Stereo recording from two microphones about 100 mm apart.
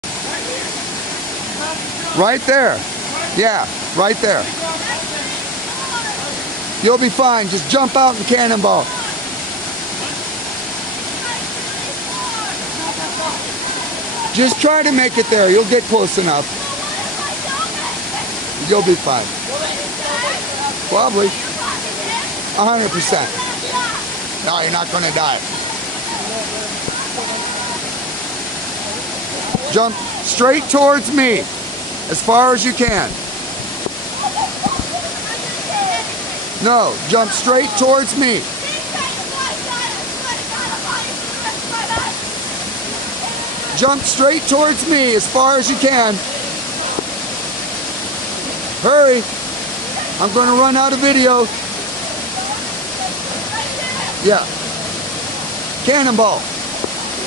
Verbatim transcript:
Right there. Yeah, right there. You'll be fine. Just jump out and cannonball. Just try to make it there. You'll get close enough. You'll be fine. Probably. A hundred percent. No, you're not going to die. Jump straight towards me. As far as you can. No, jump straight towards me. Jump straight towards me as far as you can. Hurry. I'm going to run out of video. Yeah. Cannonball.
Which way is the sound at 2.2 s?
35° right (ahead or behind).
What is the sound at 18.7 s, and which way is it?
Speech, 90° right.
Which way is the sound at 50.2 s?
75° right (ahead or behind).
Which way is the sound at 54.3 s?
55° right (ahead or behind).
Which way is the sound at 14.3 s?
90° right.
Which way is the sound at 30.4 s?
30° right (ahead or behind).